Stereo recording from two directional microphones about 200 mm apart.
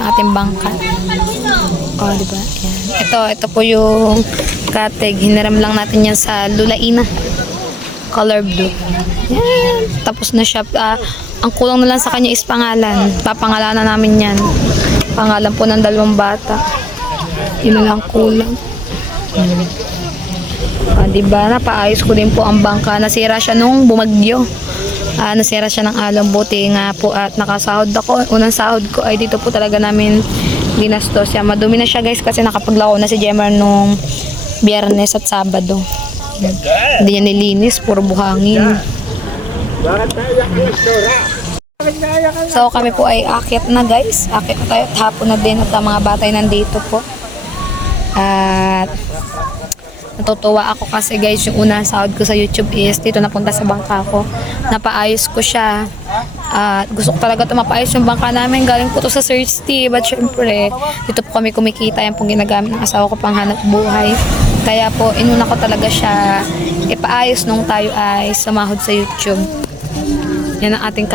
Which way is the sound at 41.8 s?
55° right (ahead or behind).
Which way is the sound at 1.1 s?
65° right (ahead or behind).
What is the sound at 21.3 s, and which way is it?
Speech, 5° right (ahead or behind).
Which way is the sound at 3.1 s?
Centre (ahead or behind).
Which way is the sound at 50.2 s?
5° right (ahead or behind).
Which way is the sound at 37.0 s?
Centre (ahead or behind).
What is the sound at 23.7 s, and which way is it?
Speech, 10° right (ahead or behind).